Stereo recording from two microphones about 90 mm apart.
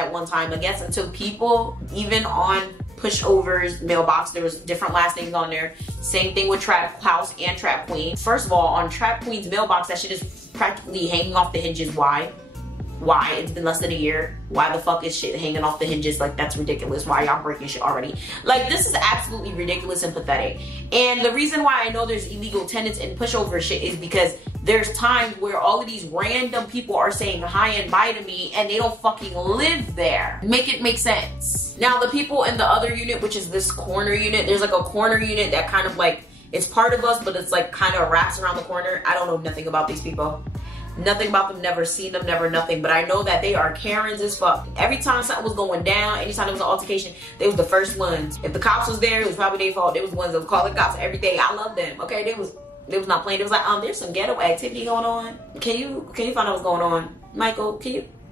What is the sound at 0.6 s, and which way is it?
Speech, centre (ahead or behind).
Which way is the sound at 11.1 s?
20° left (ahead or behind).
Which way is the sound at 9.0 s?
Centre (ahead or behind).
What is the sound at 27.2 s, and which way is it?
A woman's voice, 10° left (ahead or behind).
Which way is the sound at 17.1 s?
10° right (ahead or behind).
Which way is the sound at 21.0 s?
20° right (ahead or behind).